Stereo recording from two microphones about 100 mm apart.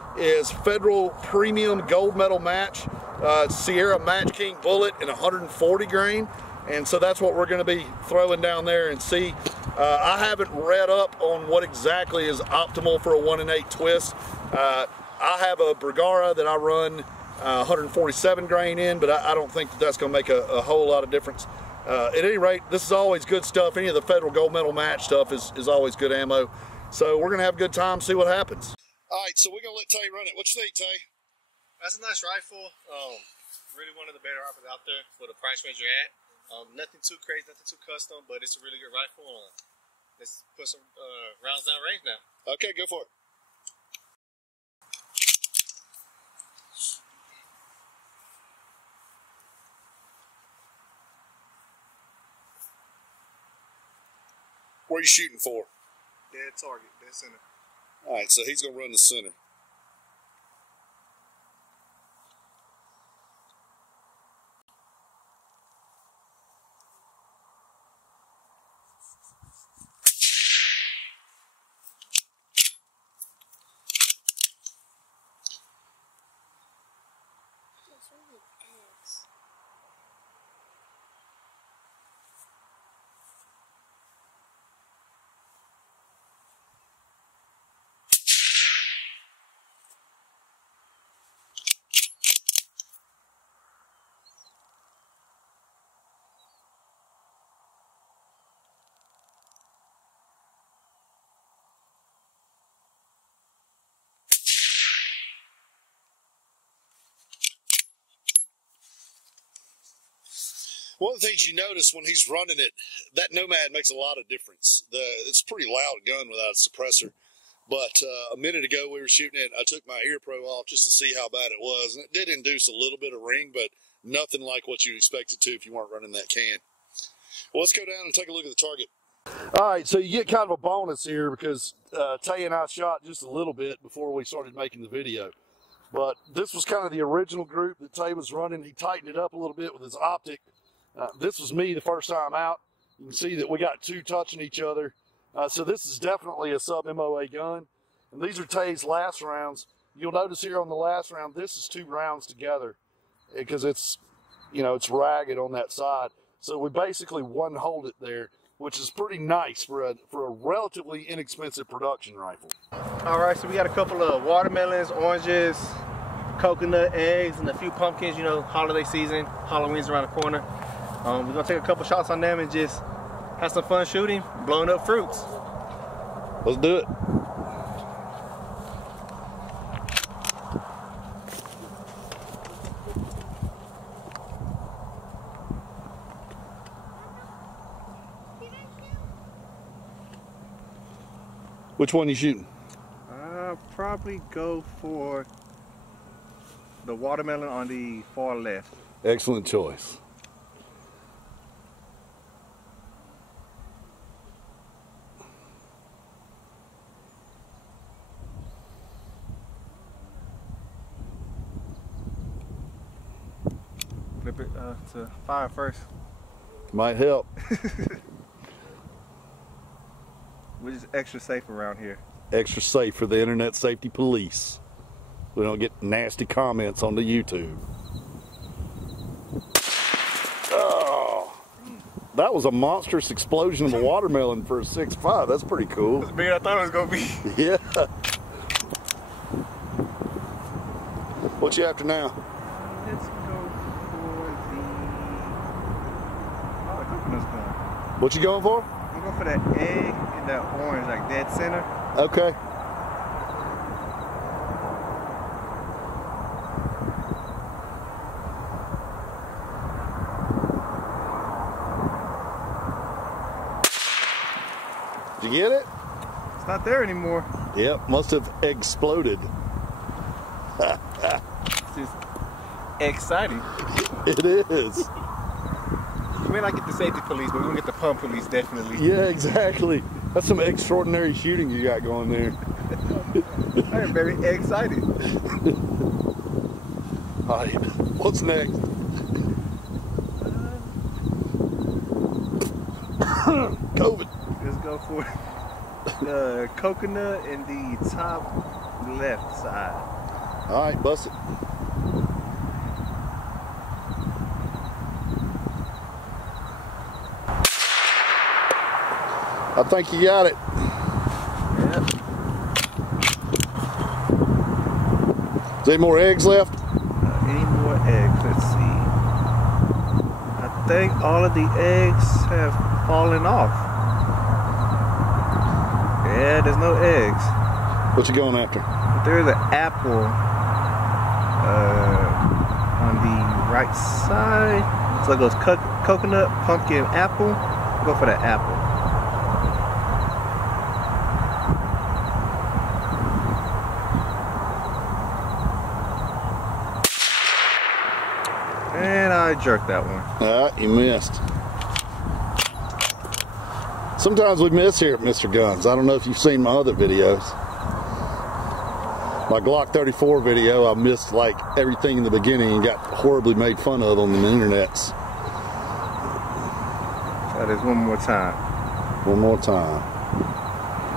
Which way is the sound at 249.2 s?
5° left (ahead or behind).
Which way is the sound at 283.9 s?
Centre (ahead or behind).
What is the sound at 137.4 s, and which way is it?
Speech, 50° right (ahead or behind).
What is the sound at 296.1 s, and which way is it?
Speech, centre (ahead or behind).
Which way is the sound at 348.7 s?
5° left (ahead or behind).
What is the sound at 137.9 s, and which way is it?
Speech, 25° right (ahead or behind).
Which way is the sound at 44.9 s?
5° left (ahead or behind).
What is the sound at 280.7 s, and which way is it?
Speech, 40° right (ahead or behind).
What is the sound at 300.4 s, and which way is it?
Speech, 45° right (ahead or behind).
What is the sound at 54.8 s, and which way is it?
Speech, centre (ahead or behind).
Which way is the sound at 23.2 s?
5° left (ahead or behind).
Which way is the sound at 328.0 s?
45° right (ahead or behind).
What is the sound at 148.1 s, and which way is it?
Speech, 5° right (ahead or behind).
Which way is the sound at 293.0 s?
35° right (ahead or behind).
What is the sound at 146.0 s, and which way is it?
Speech, 5° right (ahead or behind).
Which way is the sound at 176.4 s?
5° right (ahead or behind).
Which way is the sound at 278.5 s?
45° right (ahead or behind).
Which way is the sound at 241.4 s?
45° right (ahead or behind).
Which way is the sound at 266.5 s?
5° left (ahead or behind).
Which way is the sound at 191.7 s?
5° right (ahead or behind).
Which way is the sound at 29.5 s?
15° right (ahead or behind).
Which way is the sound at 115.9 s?
25° right (ahead or behind).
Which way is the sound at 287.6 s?
40° right (ahead or behind).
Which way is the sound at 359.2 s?
45° right (ahead or behind).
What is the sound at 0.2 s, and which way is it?
Speech, 5° left (ahead or behind).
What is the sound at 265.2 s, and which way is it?
Speech, 35° right (ahead or behind).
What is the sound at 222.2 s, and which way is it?
Speech, 20° right (ahead or behind).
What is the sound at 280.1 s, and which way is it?
Speech, 15° right (ahead or behind).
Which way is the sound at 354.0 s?
50° right (ahead or behind).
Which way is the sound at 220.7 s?
5° left (ahead or behind).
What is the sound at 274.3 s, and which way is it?
Speech, 40° right (ahead or behind).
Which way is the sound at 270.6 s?
40° right (ahead or behind).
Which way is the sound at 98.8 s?
10° right (ahead or behind).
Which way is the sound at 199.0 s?
15° right (ahead or behind).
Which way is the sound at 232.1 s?
20° right (ahead or behind).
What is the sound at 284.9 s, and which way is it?
Speech, 40° right (ahead or behind).